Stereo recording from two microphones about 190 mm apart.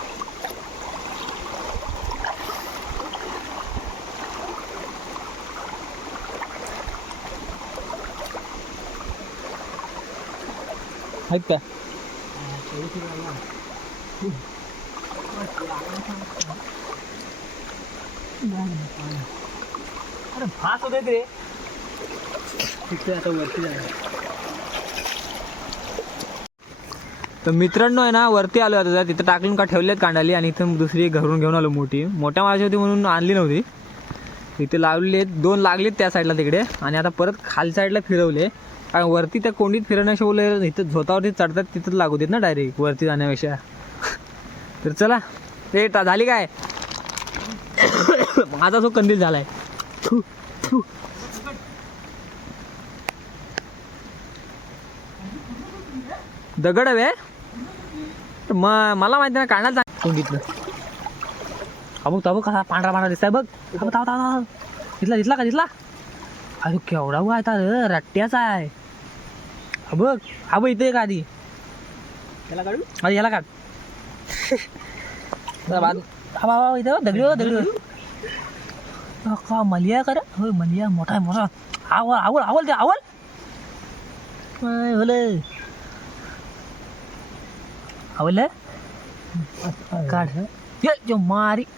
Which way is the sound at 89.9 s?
10° left (ahead or behind).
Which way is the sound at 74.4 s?
5° right (ahead or behind).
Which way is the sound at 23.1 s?
25° right (ahead or behind).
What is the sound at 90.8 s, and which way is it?
Speech, 5° right (ahead or behind).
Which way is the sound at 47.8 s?
35° left (ahead or behind).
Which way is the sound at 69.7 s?
5° right (ahead or behind).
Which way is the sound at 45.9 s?
10° left (ahead or behind).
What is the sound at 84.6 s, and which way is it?
Speech, 15° right (ahead or behind).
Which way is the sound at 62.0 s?
5° right (ahead or behind).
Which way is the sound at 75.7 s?
25° right (ahead or behind).